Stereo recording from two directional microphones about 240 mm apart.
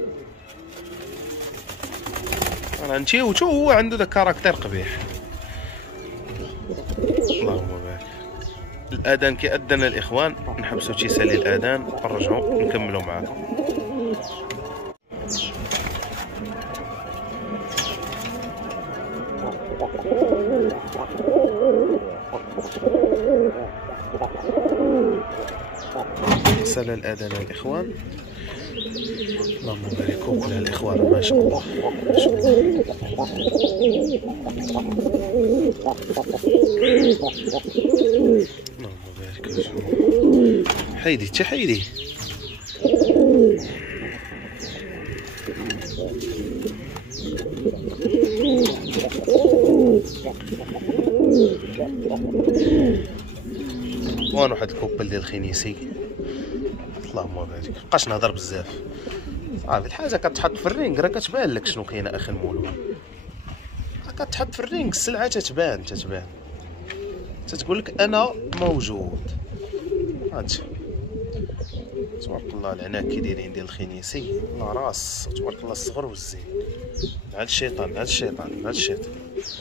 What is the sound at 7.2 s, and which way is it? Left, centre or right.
Bird, right.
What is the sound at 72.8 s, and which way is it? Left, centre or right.
Speech, centre.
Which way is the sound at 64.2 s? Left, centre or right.
Centre.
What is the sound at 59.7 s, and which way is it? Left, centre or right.
Speech, centre.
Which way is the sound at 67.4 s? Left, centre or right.
Centre.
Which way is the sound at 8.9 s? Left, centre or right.
Centre.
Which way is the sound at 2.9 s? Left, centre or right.
Centre.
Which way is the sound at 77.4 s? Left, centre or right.
Centre.